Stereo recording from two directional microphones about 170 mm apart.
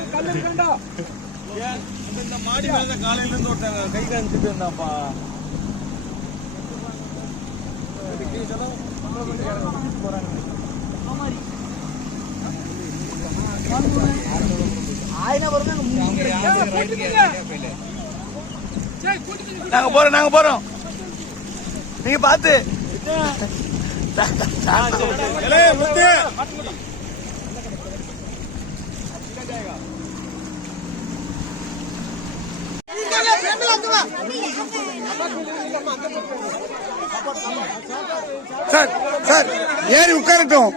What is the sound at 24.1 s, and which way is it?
Speech, 30° left (ahead or behind).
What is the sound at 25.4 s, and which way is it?
Speech, 90° left.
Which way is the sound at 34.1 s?
45° right (ahead or behind).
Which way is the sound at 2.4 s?
65° right (ahead or behind).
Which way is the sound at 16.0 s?
55° right (ahead or behind).